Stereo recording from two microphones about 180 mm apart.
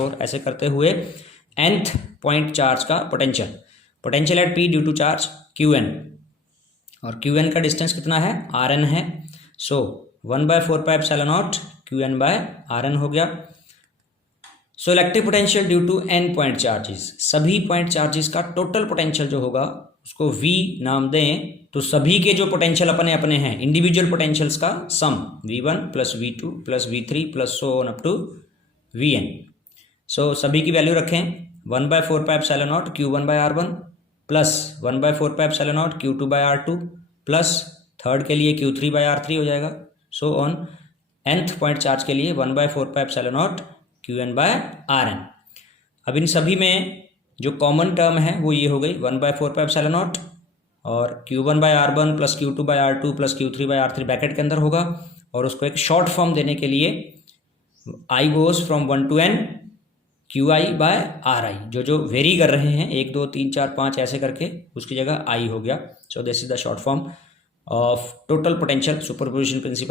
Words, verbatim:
और ऐसे करते हुए nth पॉइंट चार्ज का potential potential at p due to charge qn, और qn का डिस्टेंस कितना है, rn है। So one by four pi epsilon not qn bye rn हो गया। So electric potential due to n point charges, सभी point charges का total potential जो होगा उसको v नाम दें, तो सभी के जो पोटेंशियल अपने अपने हैं इंडिविजुअल पोटेंशियल्स का सम we one plus we two plus we three plus so on up to vn। सो सभी की वैल्यू रखें, one by four pi epsilon not Q one by are one plus one by four pi epsilon not Q to bye are two plus third के लिए Q three by are three हो जाएगा। So on nth point charge के लिए one by four pi epsilon not Q N bye are N. अब इन सभी में जो कॉमन टर्म है वो ये हो गई one by four pi epsilon not और Q one by are one plus Q to bye are two plus Q three by are three bracket के अंदर होगा, और उसको एक शॉर्ट फॉर्म देने के लिए आई goes from one two N Q I bye are आई, जो जो वेरी कर रहे हैं एक दो तीन चार पाँच ऐसे करके उसकी जगह आई हो गया। So this is the short form of total potential superposition principle.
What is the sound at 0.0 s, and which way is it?
Speech, 35° left (ahead or behind).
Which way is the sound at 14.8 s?
35° left (ahead or behind).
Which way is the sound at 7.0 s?
35° left (ahead or behind).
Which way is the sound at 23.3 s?
35° left (ahead or behind).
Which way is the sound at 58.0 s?
40° left (ahead or behind).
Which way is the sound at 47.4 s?
35° left (ahead or behind).